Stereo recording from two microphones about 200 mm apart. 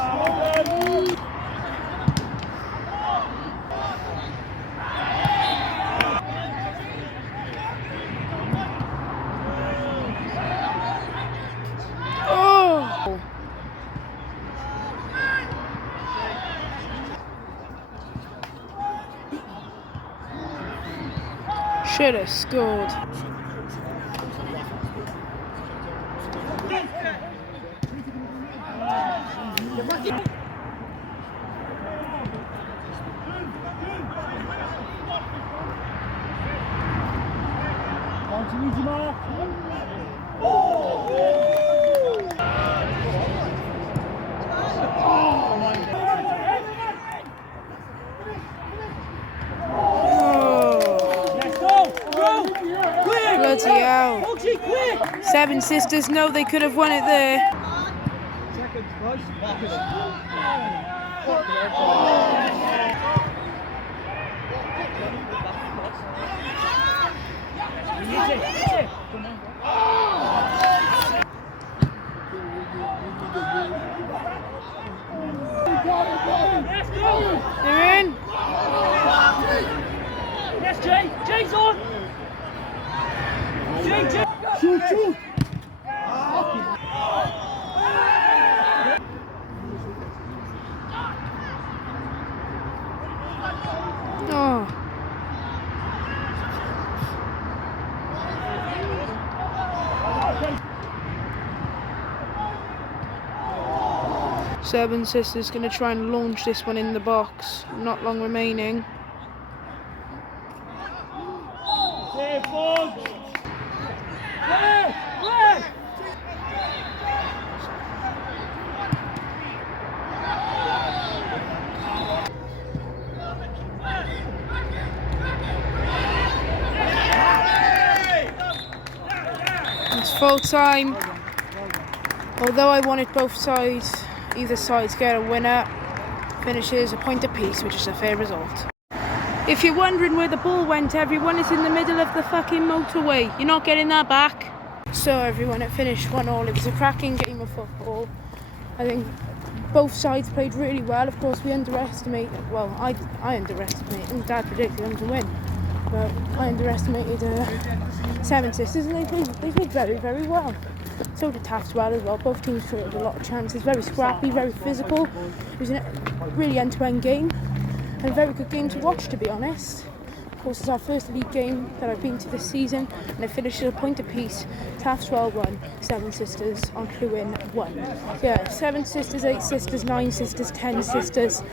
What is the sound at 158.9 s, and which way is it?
A woman's voice, 15° left (ahead or behind).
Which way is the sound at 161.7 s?
15° left (ahead or behind).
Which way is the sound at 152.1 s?
10° left (ahead or behind).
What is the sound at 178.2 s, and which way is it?
A woman's voice, 5° left (ahead or behind).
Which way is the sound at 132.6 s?
5° right (ahead or behind).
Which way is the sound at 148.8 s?
5° left (ahead or behind).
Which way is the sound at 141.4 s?
15° right (ahead or behind).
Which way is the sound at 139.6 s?
5° right (ahead or behind).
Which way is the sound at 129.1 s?
50° left (ahead or behind).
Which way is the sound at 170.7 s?
15° left (ahead or behind).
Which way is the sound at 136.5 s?
10° right (ahead or behind).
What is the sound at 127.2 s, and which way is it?
Crowd, 50° left (ahead or behind).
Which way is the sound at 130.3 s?
5° left (ahead or behind).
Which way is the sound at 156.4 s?
15° left (ahead or behind).